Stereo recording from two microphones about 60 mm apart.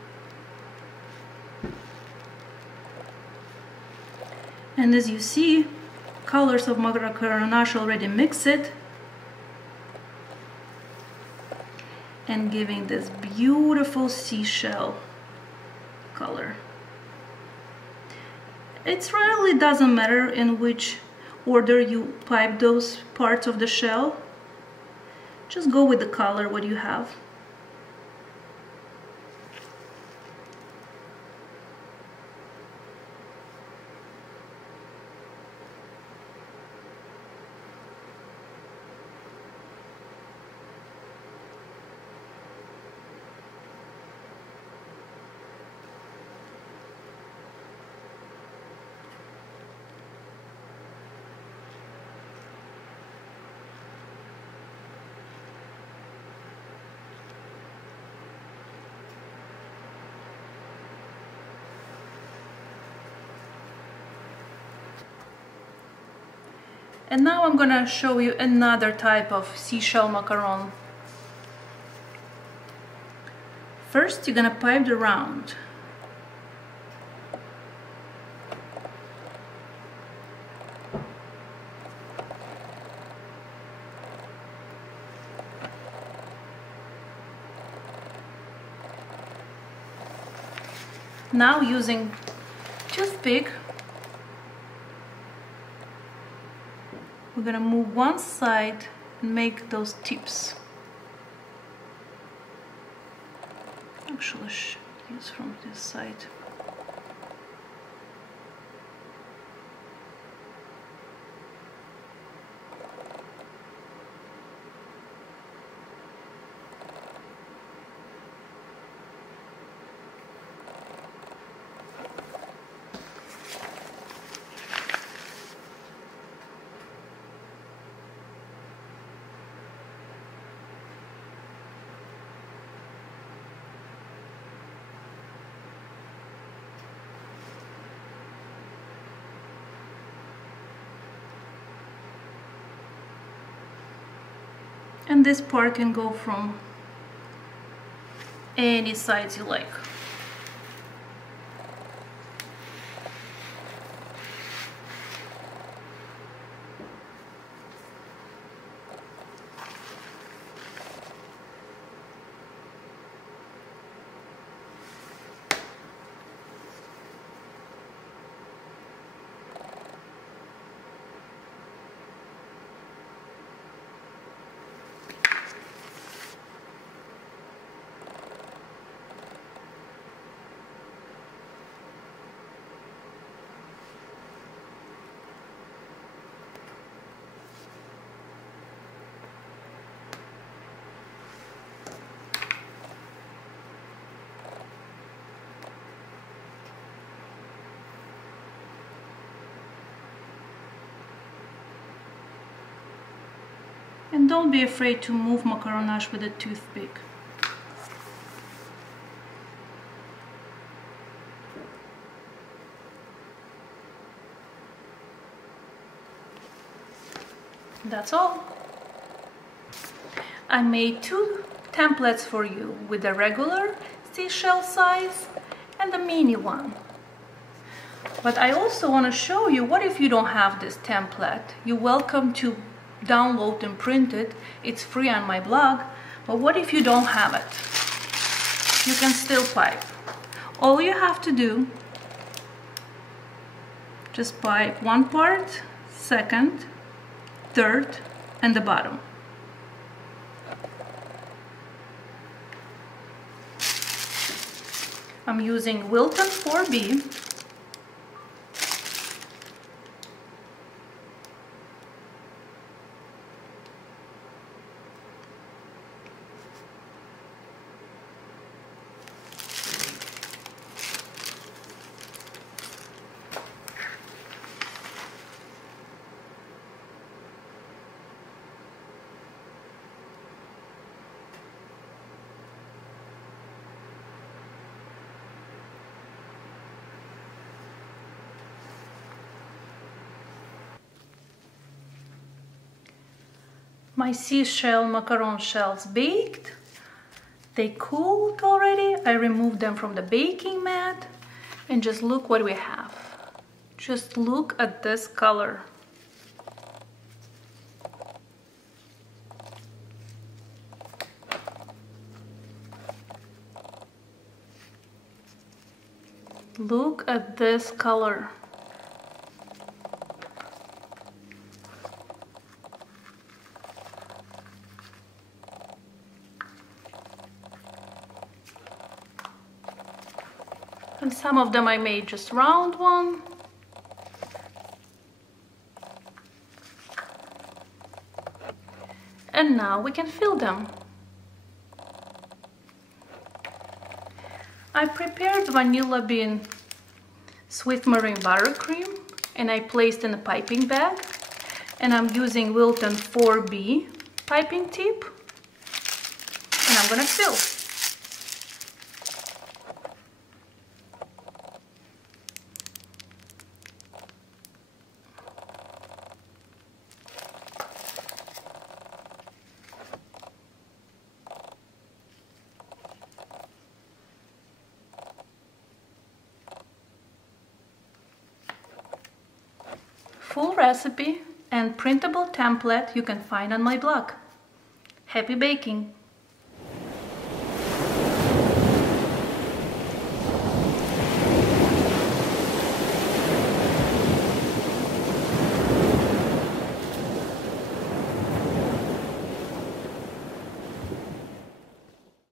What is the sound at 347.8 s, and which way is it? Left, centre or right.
Speech, centre.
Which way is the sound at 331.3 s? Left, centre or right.
Centre.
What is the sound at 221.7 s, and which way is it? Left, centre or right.
Speech, centre.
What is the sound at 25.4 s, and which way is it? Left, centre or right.
Speech, centre.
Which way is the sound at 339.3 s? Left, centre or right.
Centre.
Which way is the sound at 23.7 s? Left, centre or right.
Centre.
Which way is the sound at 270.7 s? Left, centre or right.
Centre.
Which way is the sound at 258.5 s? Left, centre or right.
Centre.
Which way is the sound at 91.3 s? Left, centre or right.
Centre.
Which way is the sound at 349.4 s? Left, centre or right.
Centre.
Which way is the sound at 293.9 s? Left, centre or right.
Centre.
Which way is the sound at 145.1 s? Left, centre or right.
Centre.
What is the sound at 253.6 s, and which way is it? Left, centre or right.
Crumpling, centre.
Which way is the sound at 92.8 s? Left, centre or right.
Centre.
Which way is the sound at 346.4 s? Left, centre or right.
Left.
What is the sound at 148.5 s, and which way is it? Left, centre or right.
A woman's voice, centre.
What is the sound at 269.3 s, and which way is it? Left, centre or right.
Crumpling, centre.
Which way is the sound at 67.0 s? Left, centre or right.
Centre.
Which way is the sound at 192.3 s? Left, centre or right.
Left.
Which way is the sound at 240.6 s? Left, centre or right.
Centre.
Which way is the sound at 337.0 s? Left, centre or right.
Centre.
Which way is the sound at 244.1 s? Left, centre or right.
Centre.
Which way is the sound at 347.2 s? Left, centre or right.
Centre.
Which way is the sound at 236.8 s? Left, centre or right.
Centre.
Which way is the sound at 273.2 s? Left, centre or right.
Left.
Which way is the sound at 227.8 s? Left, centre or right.
Centre.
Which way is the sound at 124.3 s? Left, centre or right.
Centre.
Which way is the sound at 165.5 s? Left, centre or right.
Centre.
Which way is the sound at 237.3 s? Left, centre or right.
Centre.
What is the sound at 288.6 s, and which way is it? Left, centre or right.
Vehicle, centre.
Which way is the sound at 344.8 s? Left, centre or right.
Left.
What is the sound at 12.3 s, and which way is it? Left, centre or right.
Speech, centre.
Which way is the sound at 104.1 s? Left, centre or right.
Centre.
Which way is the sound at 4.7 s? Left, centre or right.
Centre.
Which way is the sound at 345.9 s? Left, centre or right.
Centre.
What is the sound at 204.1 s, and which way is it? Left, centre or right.
A woman's voice, centre.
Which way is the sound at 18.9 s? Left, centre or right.
Centre.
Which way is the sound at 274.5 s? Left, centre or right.
Centre.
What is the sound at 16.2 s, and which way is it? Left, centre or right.
Speech, centre.